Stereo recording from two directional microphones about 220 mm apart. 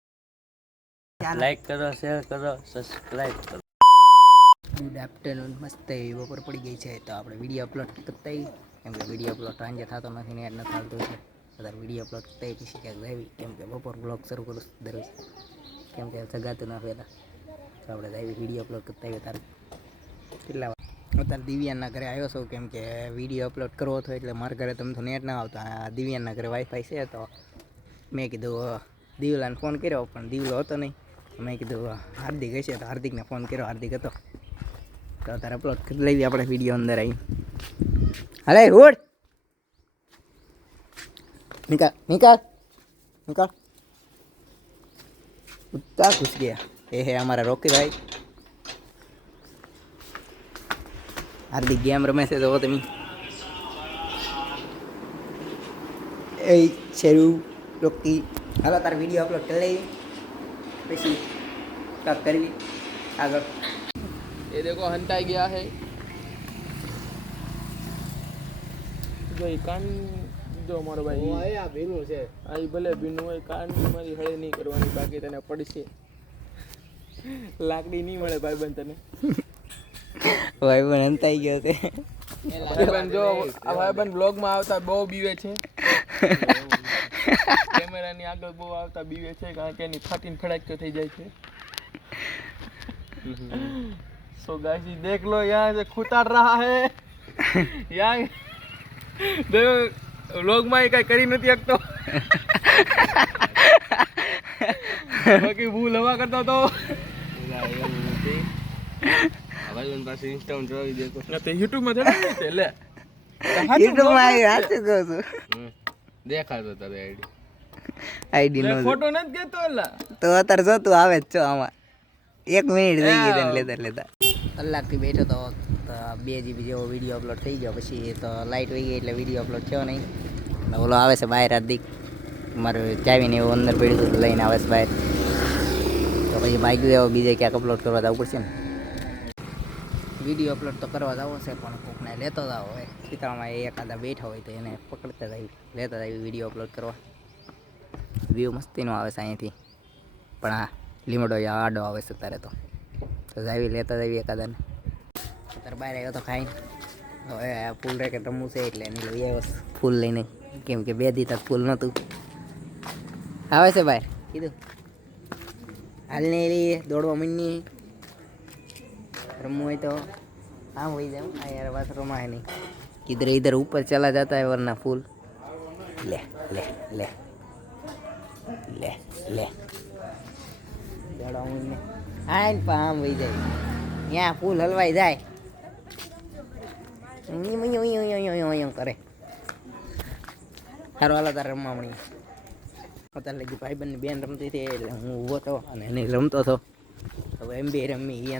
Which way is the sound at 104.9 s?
5° left (ahead or behind).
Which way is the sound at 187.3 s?
10° left (ahead or behind).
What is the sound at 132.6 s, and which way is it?
Speech, 5° right (ahead or behind).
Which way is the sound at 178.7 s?
30° left (ahead or behind).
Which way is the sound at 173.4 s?
5° right (ahead or behind).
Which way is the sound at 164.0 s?
Centre (ahead or behind).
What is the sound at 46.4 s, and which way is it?
Speech, centre (ahead or behind).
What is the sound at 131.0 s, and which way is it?
Speech, 15° right (ahead or behind).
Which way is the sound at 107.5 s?
10° right (ahead or behind).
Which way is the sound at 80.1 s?
15° left (ahead or behind).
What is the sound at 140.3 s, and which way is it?
Speech, 5° left (ahead or behind).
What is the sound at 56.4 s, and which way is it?
Speech, centre (ahead or behind).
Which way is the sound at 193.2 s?
5° left (ahead or behind).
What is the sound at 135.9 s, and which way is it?
Vehicle, 35° right (ahead or behind).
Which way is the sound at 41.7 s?
15° left (ahead or behind).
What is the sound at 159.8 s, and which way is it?
Speech, 5° right (ahead or behind).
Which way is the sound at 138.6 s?
45° left (ahead or behind).